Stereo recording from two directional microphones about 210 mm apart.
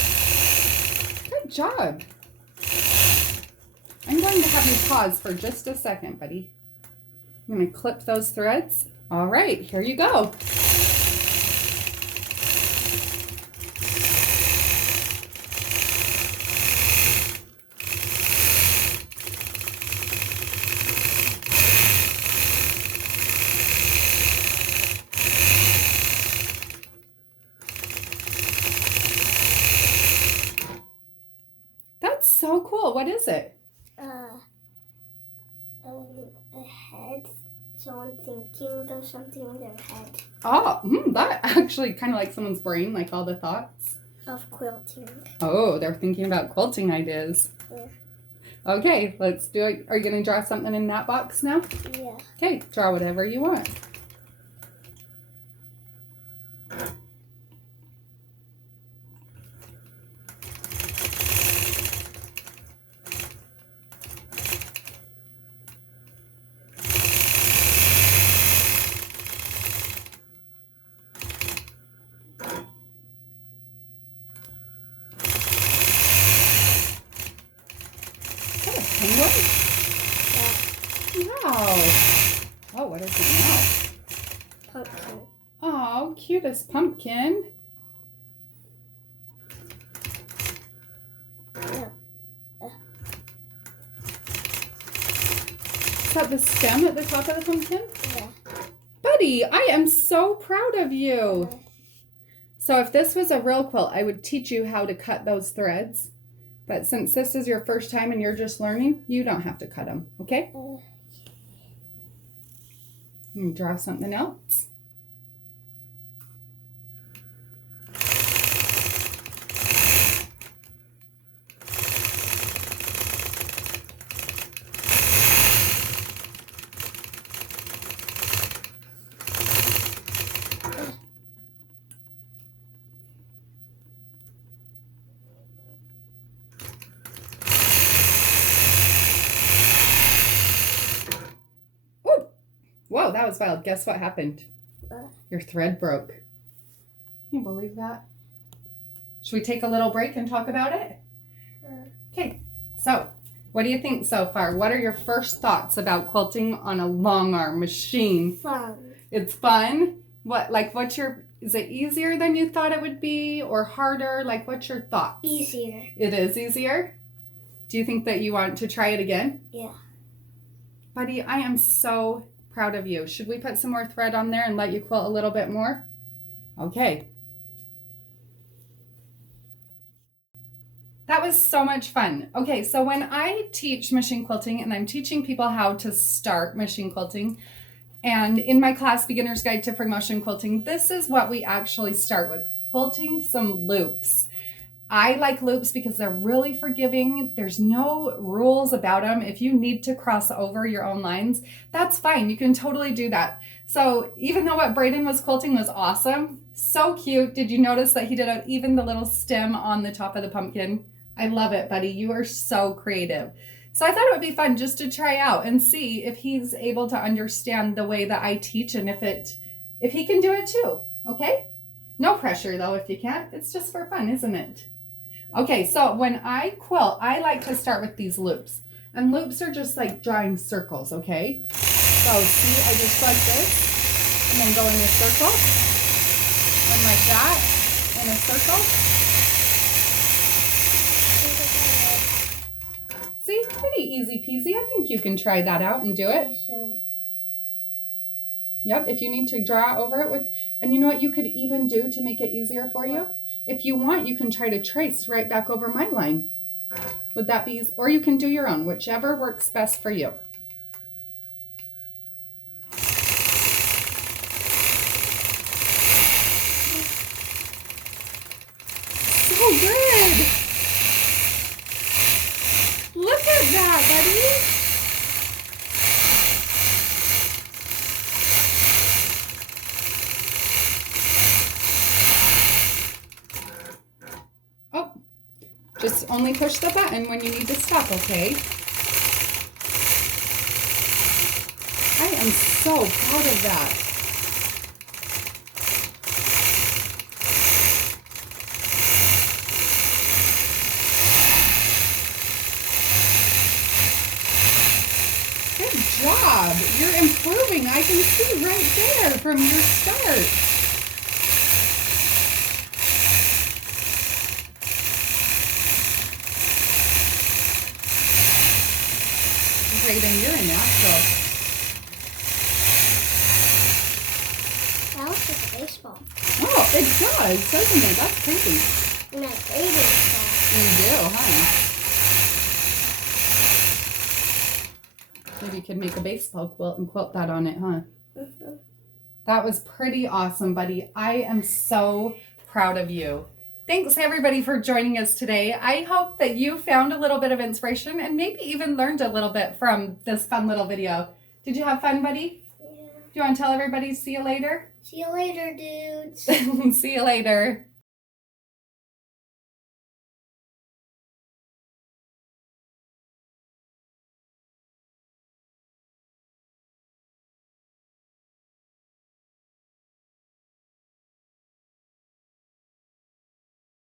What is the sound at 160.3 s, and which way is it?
Speech, 10° left (ahead or behind).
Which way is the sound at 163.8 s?
10° left (ahead or behind).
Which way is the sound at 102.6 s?
35° left (ahead or behind).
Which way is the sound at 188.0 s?
10° left (ahead or behind).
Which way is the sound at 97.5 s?
35° left (ahead or behind).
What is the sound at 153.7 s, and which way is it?
Speech, 5° left (ahead or behind).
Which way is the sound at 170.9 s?
10° left (ahead or behind).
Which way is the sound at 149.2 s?
Centre (ahead or behind).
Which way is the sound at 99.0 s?
35° left (ahead or behind).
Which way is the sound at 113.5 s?
40° left (ahead or behind).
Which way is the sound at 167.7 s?
10° left (ahead or behind).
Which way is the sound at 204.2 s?
10° left (ahead or behind).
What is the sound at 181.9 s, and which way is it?
A woman's voice, 10° left (ahead or behind).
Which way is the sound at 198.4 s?
10° left (ahead or behind).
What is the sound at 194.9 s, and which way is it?
A woman's voice, 10° left (ahead or behind).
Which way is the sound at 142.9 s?
40° left (ahead or behind).